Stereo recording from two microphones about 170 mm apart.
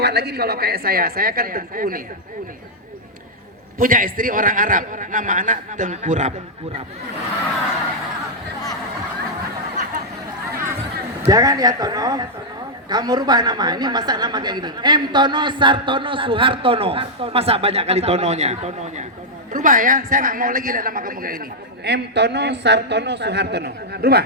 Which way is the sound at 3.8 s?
55° right (ahead or behind).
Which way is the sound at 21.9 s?
80° right.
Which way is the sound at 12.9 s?
25° right (ahead or behind).